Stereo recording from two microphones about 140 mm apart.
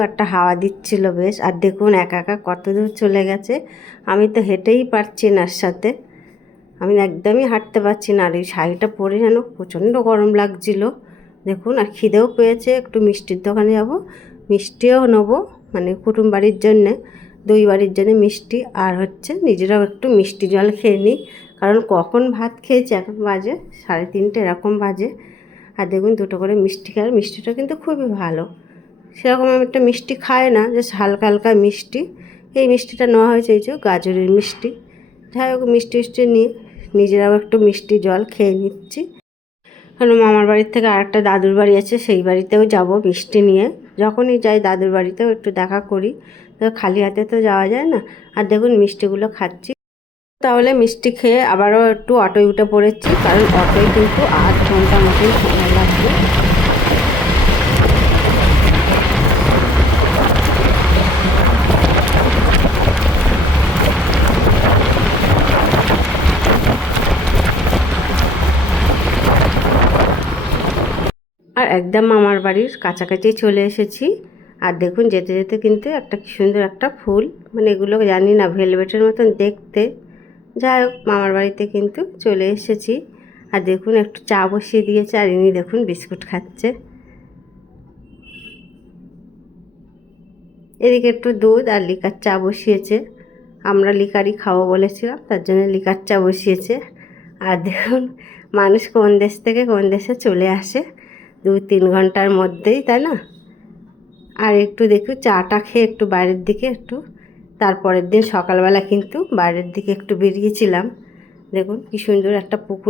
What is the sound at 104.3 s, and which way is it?
A woman's voice, 20° left (ahead or behind).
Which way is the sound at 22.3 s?
25° left (ahead or behind).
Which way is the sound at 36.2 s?
5° left (ahead or behind).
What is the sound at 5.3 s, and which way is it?
Speech, 25° left (ahead or behind).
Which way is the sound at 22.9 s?
10° left (ahead or behind).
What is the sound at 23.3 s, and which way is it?
A woman's voice, 25° left (ahead or behind).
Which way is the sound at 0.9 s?
Centre (ahead or behind).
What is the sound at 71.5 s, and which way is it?
A woman's voice, 20° left (ahead or behind).